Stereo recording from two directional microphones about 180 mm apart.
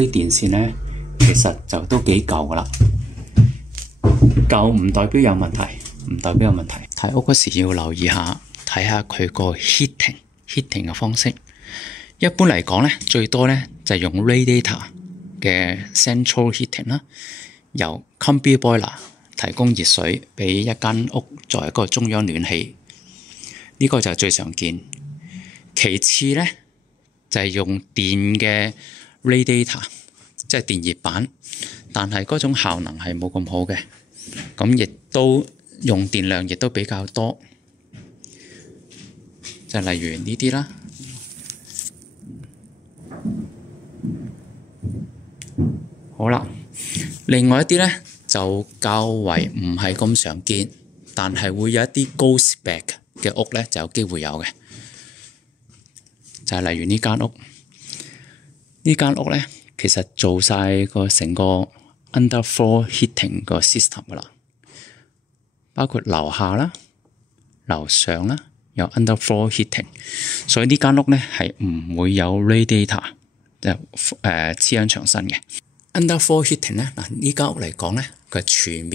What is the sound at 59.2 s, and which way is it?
Speech, 10° left (ahead or behind).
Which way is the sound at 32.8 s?
25° right (ahead or behind).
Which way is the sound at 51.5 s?
30° left (ahead or behind).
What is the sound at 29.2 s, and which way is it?
Speech, 20° left (ahead or behind).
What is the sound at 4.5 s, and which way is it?
Speech, 45° right (ahead or behind).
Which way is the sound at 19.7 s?
20° right (ahead or behind).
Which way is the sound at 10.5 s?
Centre (ahead or behind).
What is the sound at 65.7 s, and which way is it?
Speech, 10° left (ahead or behind).